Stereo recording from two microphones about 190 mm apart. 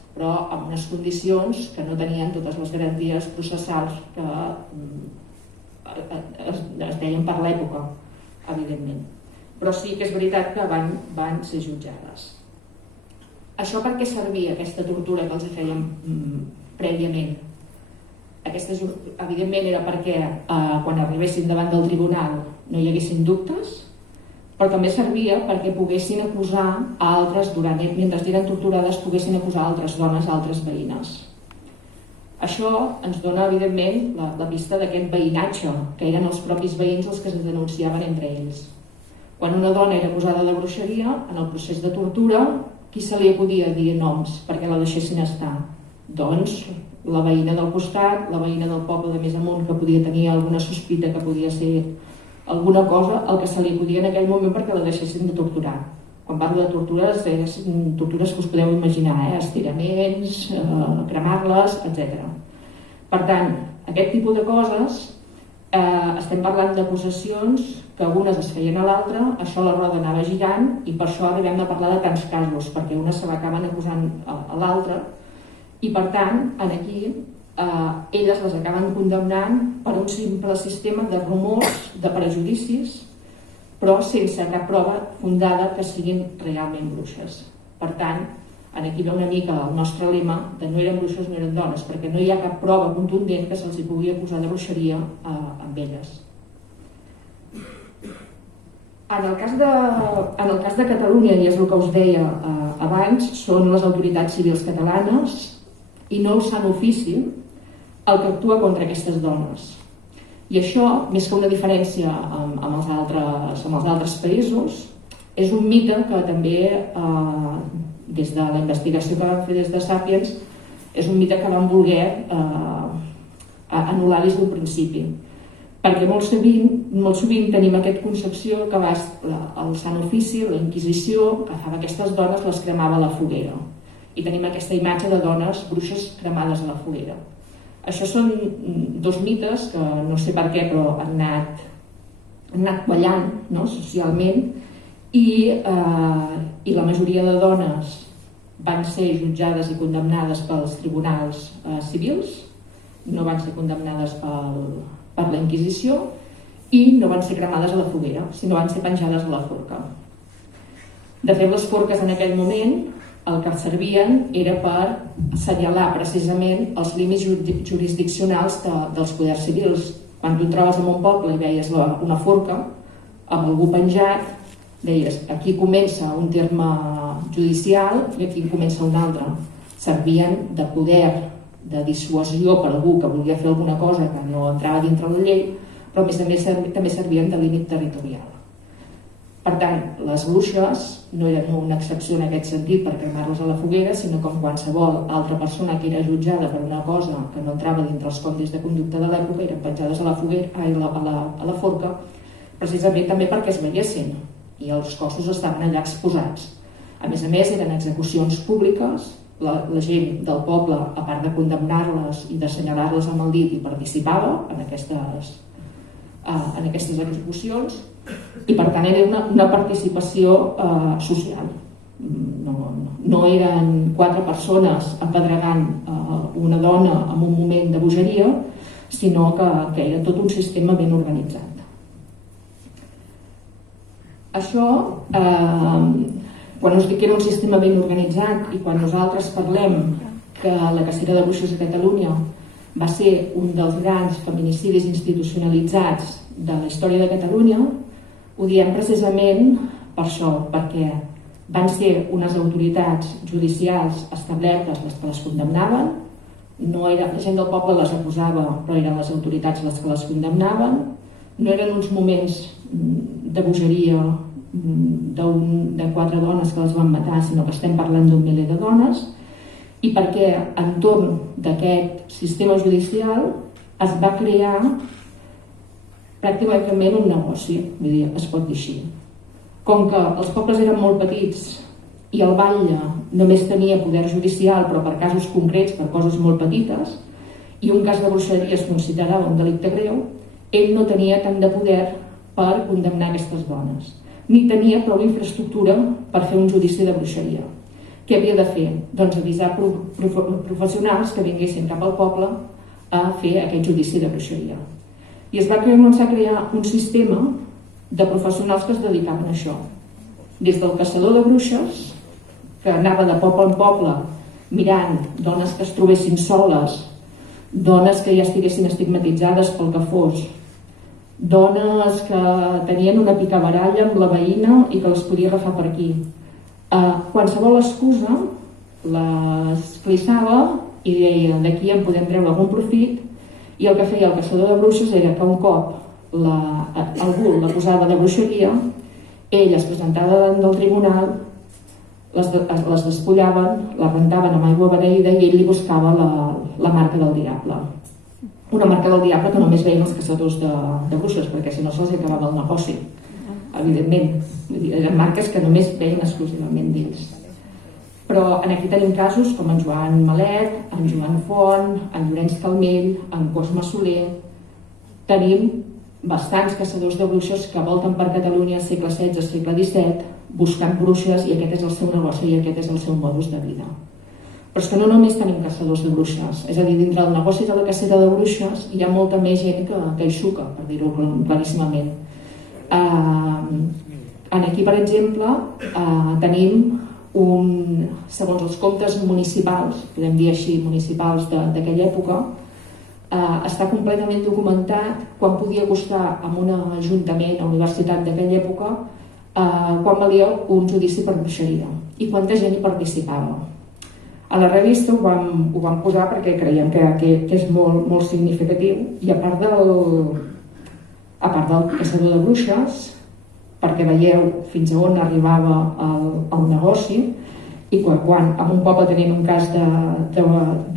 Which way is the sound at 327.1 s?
35° right (ahead or behind).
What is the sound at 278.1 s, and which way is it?
Speech, 30° right (ahead or behind).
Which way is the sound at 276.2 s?
35° right (ahead or behind).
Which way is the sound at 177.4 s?
35° right (ahead or behind).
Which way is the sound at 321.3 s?
35° right (ahead or behind).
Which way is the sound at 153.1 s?
35° right (ahead or behind).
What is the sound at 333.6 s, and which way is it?
Speech, 35° right (ahead or behind).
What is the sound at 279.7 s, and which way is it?
Speech, 35° right (ahead or behind).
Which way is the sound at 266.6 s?
35° right (ahead or behind).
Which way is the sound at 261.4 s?
35° right (ahead or behind).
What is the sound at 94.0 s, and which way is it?
Speech, 35° right (ahead or behind).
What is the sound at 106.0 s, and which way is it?
Speech, 35° right (ahead or behind).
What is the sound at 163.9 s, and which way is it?
Speech, 35° right (ahead or behind).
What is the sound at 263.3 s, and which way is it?
Speech, 35° right (ahead or behind).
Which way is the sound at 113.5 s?
35° right (ahead or behind).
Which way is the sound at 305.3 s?
35° right (ahead or behind).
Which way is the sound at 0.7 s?
35° right (ahead or behind).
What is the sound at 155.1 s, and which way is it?
A woman's voice, 35° right (ahead or behind).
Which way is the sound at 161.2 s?
35° right (ahead or behind).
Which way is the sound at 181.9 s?
35° right (ahead or behind).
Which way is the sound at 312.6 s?
35° right (ahead or behind).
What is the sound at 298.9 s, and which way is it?
A man's voice, 35° right (ahead or behind).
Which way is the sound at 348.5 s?
35° right (ahead or behind).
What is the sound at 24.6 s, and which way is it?
A woman's voice, 35° right (ahead or behind).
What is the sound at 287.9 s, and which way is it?
A man's voice, 30° right (ahead or behind).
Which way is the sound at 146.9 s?
35° right (ahead or behind).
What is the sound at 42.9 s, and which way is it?
A woman's voice, 35° right (ahead or behind).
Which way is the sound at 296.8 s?
35° right (ahead or behind).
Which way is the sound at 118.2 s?
35° right (ahead or behind).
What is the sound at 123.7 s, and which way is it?
Speech, 35° right (ahead or behind).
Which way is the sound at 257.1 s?
35° right (ahead or behind).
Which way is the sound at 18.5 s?
35° right (ahead or behind).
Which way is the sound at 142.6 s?
35° right (ahead or behind).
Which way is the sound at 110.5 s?
35° right (ahead or behind).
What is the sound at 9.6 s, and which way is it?
A man's voice, 35° right (ahead or behind).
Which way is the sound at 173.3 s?
35° right (ahead or behind).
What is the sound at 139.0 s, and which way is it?
Speech, 35° right (ahead or behind).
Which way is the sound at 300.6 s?
30° right (ahead or behind).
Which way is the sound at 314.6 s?
35° right (ahead or behind).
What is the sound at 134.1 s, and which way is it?
Speech, 35° right (ahead or behind).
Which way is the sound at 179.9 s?
35° right (ahead or behind).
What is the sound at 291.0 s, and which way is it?
A man's voice, 35° right (ahead or behind).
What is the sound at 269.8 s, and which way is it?
Speech, 35° right (ahead or behind).